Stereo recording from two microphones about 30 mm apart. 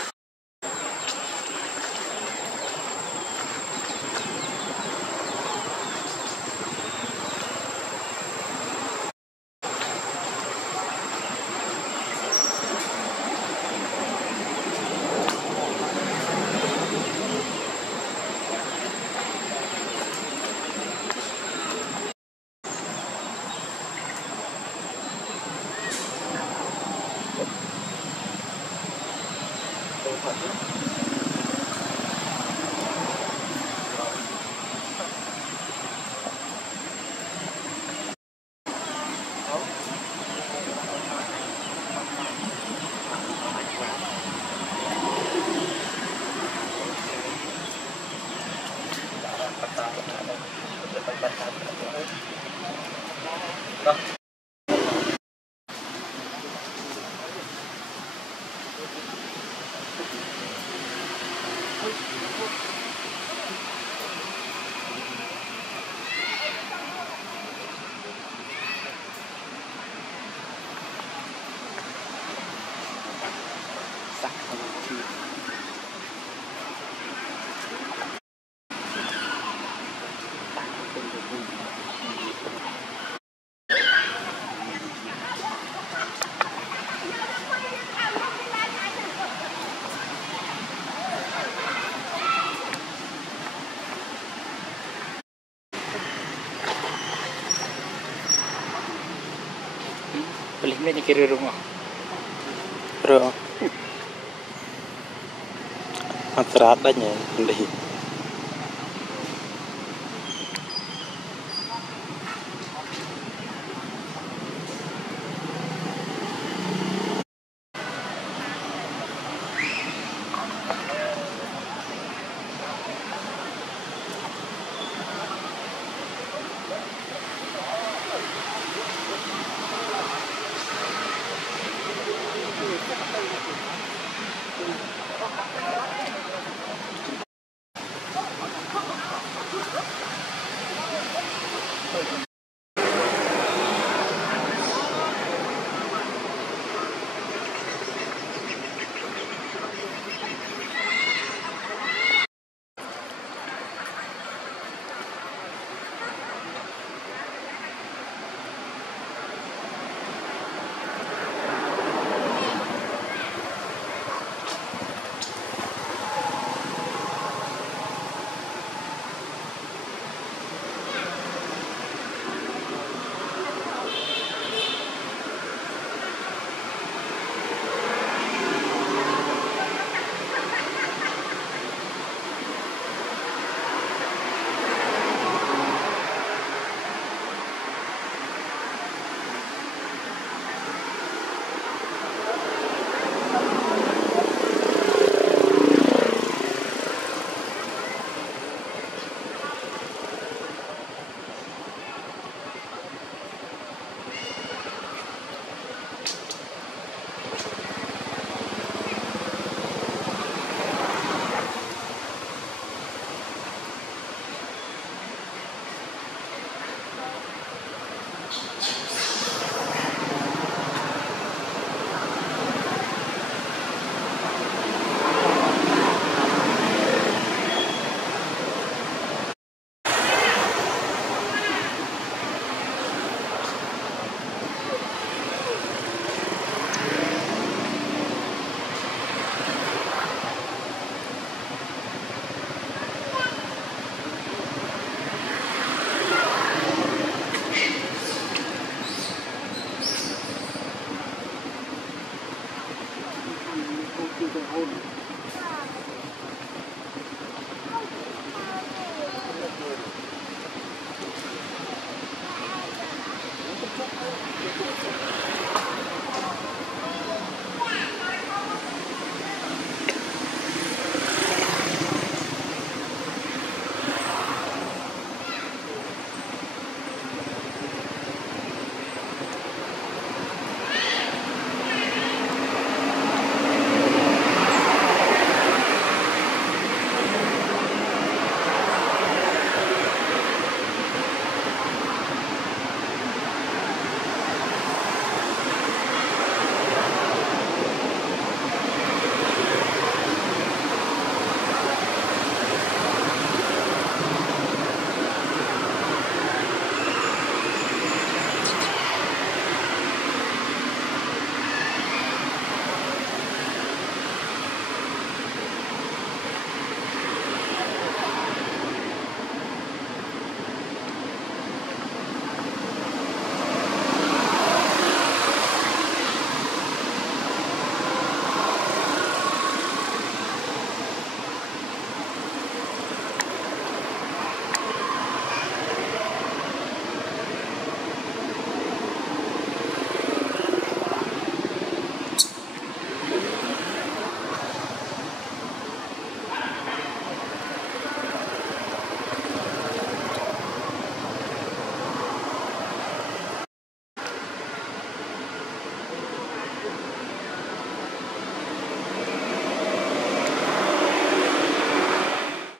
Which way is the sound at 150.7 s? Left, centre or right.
Left.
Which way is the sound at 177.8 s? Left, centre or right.
Centre.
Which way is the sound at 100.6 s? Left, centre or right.
Right.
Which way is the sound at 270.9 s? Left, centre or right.
Right.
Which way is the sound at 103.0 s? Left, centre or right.
Centre.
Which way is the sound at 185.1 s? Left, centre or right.
Centre.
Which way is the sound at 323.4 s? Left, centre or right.
Centre.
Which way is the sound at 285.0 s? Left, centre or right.
Right.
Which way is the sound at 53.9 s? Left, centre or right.
Centre.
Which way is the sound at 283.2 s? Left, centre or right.
Centre.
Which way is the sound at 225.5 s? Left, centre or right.
Centre.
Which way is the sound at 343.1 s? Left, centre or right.
Right.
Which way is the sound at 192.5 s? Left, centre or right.
Right.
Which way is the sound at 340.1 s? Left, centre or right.
Right.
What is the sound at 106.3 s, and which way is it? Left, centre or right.
Speech, centre.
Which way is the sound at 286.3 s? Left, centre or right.
Right.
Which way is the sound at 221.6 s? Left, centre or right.
Centre.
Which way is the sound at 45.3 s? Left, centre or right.
Centre.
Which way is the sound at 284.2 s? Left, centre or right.
Right.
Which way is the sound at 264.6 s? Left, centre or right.
Right.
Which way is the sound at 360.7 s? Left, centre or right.
Right.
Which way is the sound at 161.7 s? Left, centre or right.
Centre.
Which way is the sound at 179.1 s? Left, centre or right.
Centre.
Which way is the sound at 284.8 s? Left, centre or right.
Right.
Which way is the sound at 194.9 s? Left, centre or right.
Right.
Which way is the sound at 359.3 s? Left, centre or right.
Centre.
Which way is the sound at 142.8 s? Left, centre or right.
Right.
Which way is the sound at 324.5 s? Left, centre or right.
Right.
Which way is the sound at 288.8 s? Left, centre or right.
Right.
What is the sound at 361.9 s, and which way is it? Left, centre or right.
Vehicle, right.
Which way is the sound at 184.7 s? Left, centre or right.
Centre.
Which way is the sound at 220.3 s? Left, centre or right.
Centre.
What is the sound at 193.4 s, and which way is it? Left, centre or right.
Vehicle, centre.